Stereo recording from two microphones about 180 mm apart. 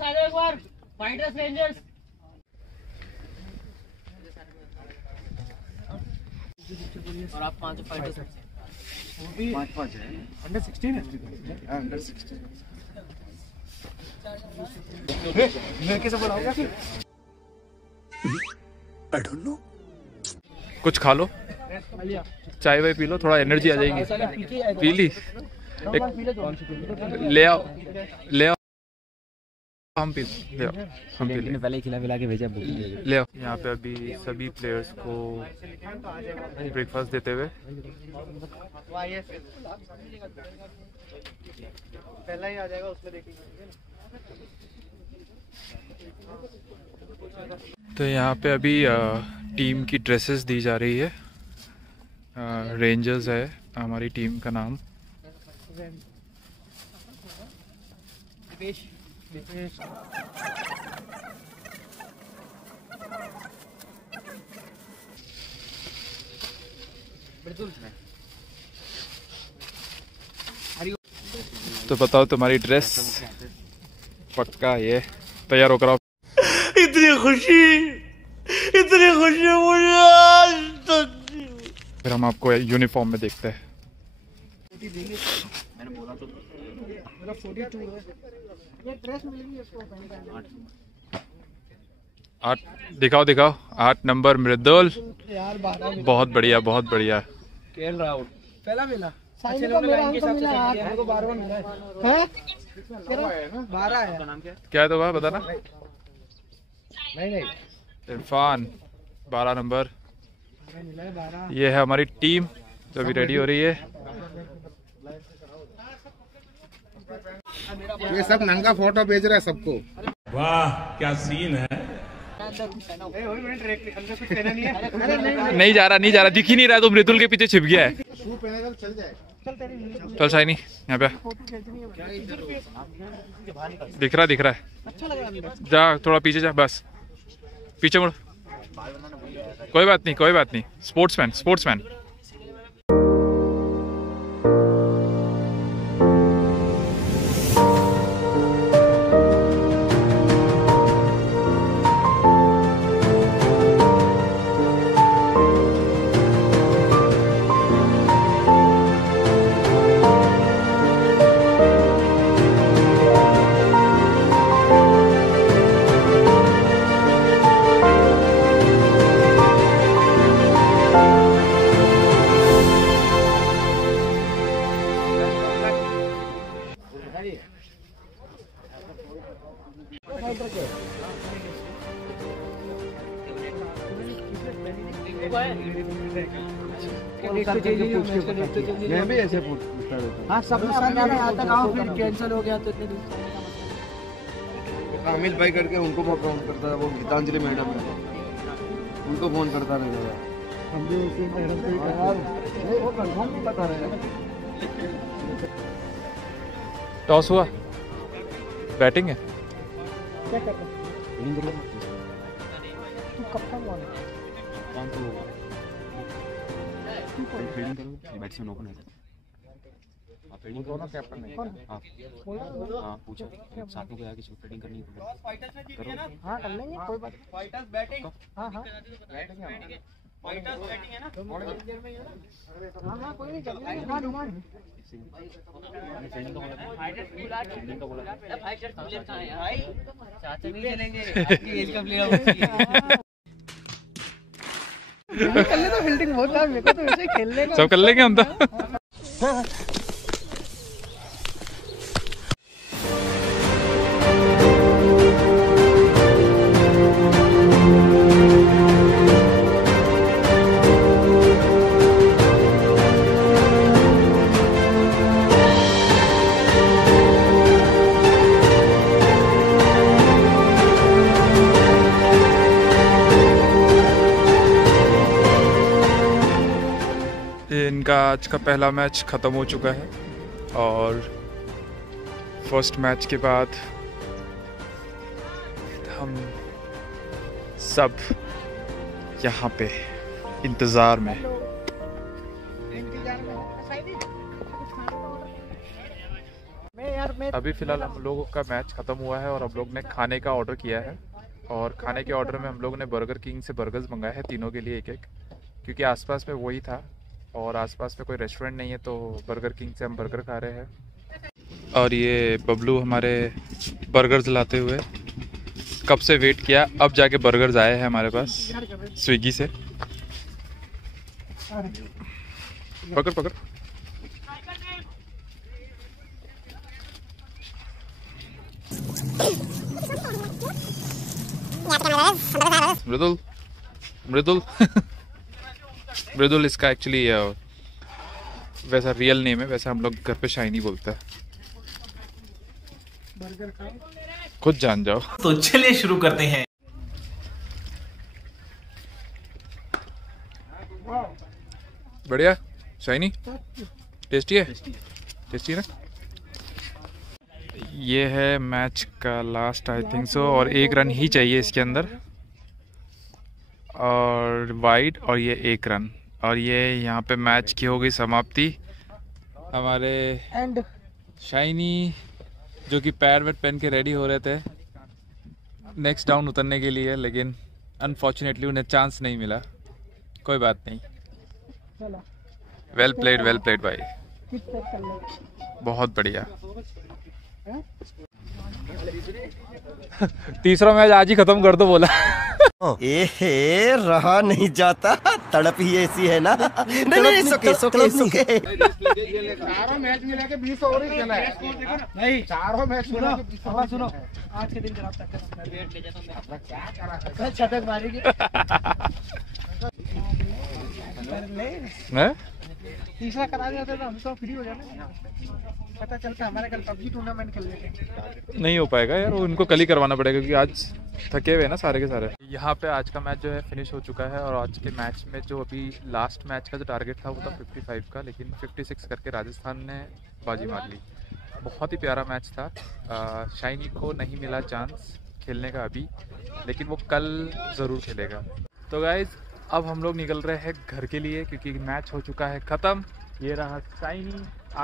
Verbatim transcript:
एक बार fighters rangers और आप पांच फाइटर्स वो भी पांच पांच है अंडर सिक्सटीन है अंडर सिक्सटीन मैं कैसे बनाऊंगा फिर आई डोंट नो कुछ खा लो चाय वाय पी लो थोड़ा एनर्जी आ जाएगी पी ली एक ले आओ ले आओ हम पी ले आओ हम पी ले पहले खिला पिला के भेजा ले आओ। यहाँ पे अभी सभी प्लेयर्स को ब्रेकफास्ट देते हुए पहला ही आ जाएगा उसमें देखेंगे। तो यहाँ पे अभी टीम की ड्रेसेस दी जा रही है। रेंजर्स है हमारी टीम का नाम। तो बताओ तुम्हारी ड्रेस पक्का ये तैयार होकर आओ। इतनी खुशी इतनी खुशी मुझे आज तक। फिर हम आपको यूनिफॉर्म में देखते हैं। मैंने बोला तो मेरा बयालीस है ये ड्रेस मिलेगी इसको आठ दिखाओ दिखाओ आठ नंबर मृदुल यार बारह बहुत बढ़िया बहुत बढ़िया। केएल राहुल पहला मिला साइन का मेरा अंक मिला मेरे को बारह मिला है हैं बारह है। क्या है तो वह बताना। नहीं नहीं इरफान बारह नंबर। ये है हमारी टीम जो अभी रेडी हो रही है। ये सब नंगा फोटो भेज रहा है सबको। वाह क्या सीन है। नहीं जा रहा नहीं जा रहा दिख ही नहीं रहा तो मृदुल के पीछे छिप गया है। चल शाइनी यहाँ पे दिख रहा दिख रहा है। जा थोड़ा पीछे जा बस पीछे मुड़। कोई बात नहीं कोई बात नहीं स्पोर्ट्समैन स्पोर्ट्समैन। मैं भी ऐसे पूछता रहता। हाँ सब आता गाँव फिर कैंसिल हो गया तो इतने दिन अमिल भाई करके उनको फोन करता है। वो गीतांजलि मैडम है उनको फोन करता रहता है। हम भी उसी मैडम को यार वो कंफर्म नहीं बता रहे हैं। टॉस हुआ बैटिंग है क्या करता तू कप्तान वाला कौन तो फील्डिंग करो बैट्समैन ओपन है आप फील्डिंग करो ना कैप्टन नहीं आप हां पूछो साथ में कोई आके फील्डिंग करनी है करो हां कर लेंगे कोई बात। फाइटर्स बैटिंग हां हां फाइटर्स बैटिंग है ना हां हां कोई नहीं कर लेंगे। चाचा नहीं चलेंगे एज कंप्लीट कर ले तो फील्डिंग बहुत है मेरे को तो वैसे खेलने का सब कर लेंगे हम तो। इनका आज का पहला मैच ख़त्म हो चुका है और फर्स्ट मैच के बाद हम सब यहाँ पे इंतज़ार में। अभी फ़िलहाल हम लोगों का मैच ख़त्म हुआ है और हम लोग ने खाने का ऑर्डर किया है और खाने के ऑर्डर में हम लोगों ने बर्गर किंग से बर्गर्स मंगाए हैं तीनों के लिए एक एक, क्योंकि आसपास में वही था और आसपास में कोई रेस्टोरेंट नहीं है तो बर्गर किंग से हम बर्गर खा रहे हैं। और ये बबलू हमारे बर्गर्स लाते हुए कब से वेट किया, अब जाके बर्गर्स आए हैं हमारे पास स्विगी से। पकड़ पकड़ मृदुल मृदुल मृदुल इसका एक्चुअली वैसा रियल नेम है, वैसे हम लोग घर पे शाइनी बोलते हैं। खुद जान जाओ। तो चलिए शुरू करते हैं। बढ़िया शाइनी, टेस्टी है, टेस्टी ना। ये है मैच का लास्ट आई थिंक सो, और एक रन ही चाहिए इसके अंदर और वाइड, और ये एक रन, और ये यहाँ पे मैच की हो गई समाप्ति। हमारे एंड शाइनी जो कि पैर वेट पहन के रेडी हो रहे थे नेक्स्ट डाउन उतरने के लिए, लेकिन अनफॉर्चुनेटली उन्हें चांस नहीं मिला। कोई बात नहीं, वेल प्लेड वेल प्लेड भाई, बहुत बढ़िया। तीसरा मैच आज ही खत्म कर दो बोला। ए रहा नहीं जाता, तड़प ही ऐसी है ना। नहीं नहीं सोके सोके सोके चारों मैच मिला के बीस ओवर ही खेला है। नहीं चारों मैच मिला के बीस ओवर। सुनो आज के दिन जरा तक वेट ले जाता हूं, क्या कर रहा है, छटक मारेगी हैं। तीसरा करा देते तो हम सब फ्री हो जाते, पता चलता हमारे कल पबजी टूर्नामेंट खेल लेते। नहीं हो पाएगा यार, वो इनको कल ही करवाना पड़ेगा क्योंकि आज थके हुए ना सारे के सारे। यहाँ पे आज का मैच जो है फिनिश हो चुका है और आज के मैच में जो अभी लास्ट मैच का जो टारगेट था वो था पचपन का, लेकिन छप्पन करके राजस्थान ने बाजी मार ली। बहुत ही प्यारा मैच था। शाइनी को नहीं मिला चांस खेलने का अभी, लेकिन वो कल ज़रूर खेलेगा। तो गाइज अब हम लोग निकल रहे हैं घर के लिए क्योंकि मैच हो चुका है ख़त्म। ये रहा शाइनी।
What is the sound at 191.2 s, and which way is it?
Speech, 20° left (ahead or behind).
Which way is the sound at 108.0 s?
Centre (ahead or behind).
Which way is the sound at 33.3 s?
10° left (ahead or behind).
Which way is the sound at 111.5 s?
5° right (ahead or behind).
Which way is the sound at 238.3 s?
Centre (ahead or behind).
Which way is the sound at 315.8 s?
5° left (ahead or behind).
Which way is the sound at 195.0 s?
65° left (ahead or behind).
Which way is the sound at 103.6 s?
70° right (ahead or behind).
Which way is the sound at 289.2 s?
10° left (ahead or behind).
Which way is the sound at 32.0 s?
50° right (ahead or behind).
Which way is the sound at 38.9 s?
Centre (ahead or behind).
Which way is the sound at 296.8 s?
5° right (ahead or behind).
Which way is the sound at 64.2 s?
Centre (ahead or behind).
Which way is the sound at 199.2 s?
30° left (ahead or behind).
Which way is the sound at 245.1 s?
5° right (ahead or behind).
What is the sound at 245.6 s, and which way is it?
Speech, 10° left (ahead or behind).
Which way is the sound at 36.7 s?
10° left (ahead or behind).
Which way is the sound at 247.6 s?
Centre (ahead or behind).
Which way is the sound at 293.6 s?
65° left (ahead or behind).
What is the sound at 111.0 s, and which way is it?
Speech, 55° right (ahead or behind).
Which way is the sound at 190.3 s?
30° right (ahead or behind).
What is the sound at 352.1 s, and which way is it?
Speech, centre (ahead or behind).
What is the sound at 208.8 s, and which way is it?
Speech, 5° left (ahead or behind).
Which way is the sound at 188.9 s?
55° left (ahead or behind).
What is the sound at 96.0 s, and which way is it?
A man's voice, 5° left (ahead or behind).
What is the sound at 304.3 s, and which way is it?
Speech, 10° right (ahead or behind).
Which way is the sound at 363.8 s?
10° left (ahead or behind).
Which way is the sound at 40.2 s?
5° right (ahead or behind).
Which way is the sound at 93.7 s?
Centre (ahead or behind).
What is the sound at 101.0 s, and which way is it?
Speech, 60° right (ahead or behind).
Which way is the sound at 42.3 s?
10° right (ahead or behind).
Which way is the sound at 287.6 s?
10° left (ahead or behind).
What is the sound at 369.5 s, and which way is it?
Speech, 35° right (ahead or behind).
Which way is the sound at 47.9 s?
5° left (ahead or behind).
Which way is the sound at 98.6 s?
70° right (ahead or behind).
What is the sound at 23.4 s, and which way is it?
Speech, 10° left (ahead or behind).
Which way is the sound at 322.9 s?
5° left (ahead or behind).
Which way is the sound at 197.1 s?
25° left (ahead or behind).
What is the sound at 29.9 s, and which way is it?
Speech, 5° left (ahead or behind).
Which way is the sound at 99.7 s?
25° left (ahead or behind).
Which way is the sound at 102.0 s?
35° left (ahead or behind).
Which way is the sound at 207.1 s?
5° left (ahead or behind).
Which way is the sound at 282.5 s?
5° left (ahead or behind).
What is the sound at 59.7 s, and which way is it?
Fowl, 5° right (ahead or behind).